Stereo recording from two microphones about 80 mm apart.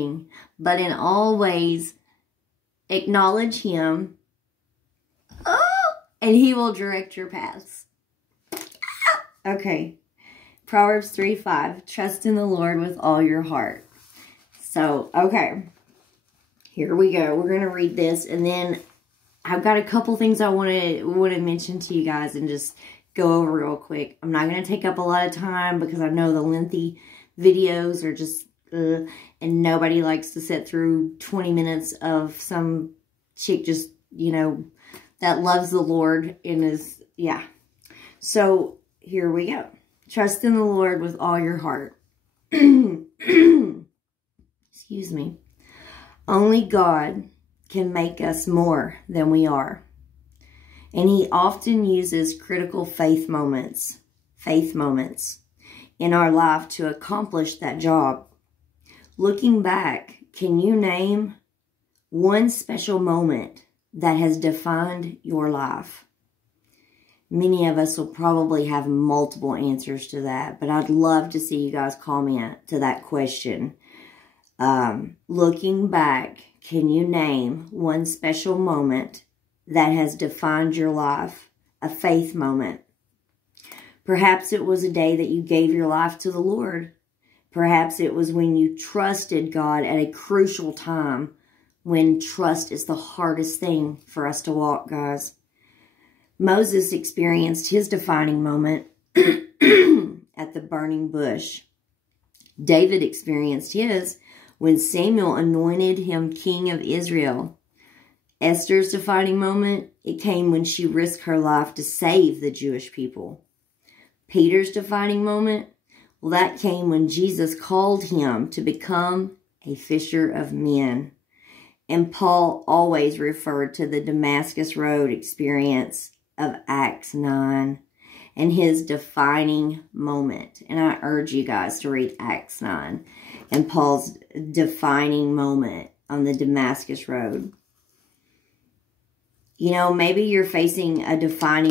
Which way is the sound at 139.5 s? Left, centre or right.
Left.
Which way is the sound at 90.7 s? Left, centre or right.
Left.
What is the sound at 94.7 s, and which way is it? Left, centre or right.
Speech, left.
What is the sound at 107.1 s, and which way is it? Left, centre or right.
Speech, left.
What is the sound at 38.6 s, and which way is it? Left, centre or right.
Speech, left.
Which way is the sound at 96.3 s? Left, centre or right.
Left.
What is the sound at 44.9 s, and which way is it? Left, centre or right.
Speech, left.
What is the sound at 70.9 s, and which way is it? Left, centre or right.
Speech, left.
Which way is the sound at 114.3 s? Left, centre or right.
Left.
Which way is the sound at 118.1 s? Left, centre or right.
Left.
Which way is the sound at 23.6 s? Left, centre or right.
Left.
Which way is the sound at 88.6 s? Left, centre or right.
Left.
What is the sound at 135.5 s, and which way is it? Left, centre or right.
Speech, left.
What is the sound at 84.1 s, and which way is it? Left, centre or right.
Speech, left.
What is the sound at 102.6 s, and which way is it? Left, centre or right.
Speech, left.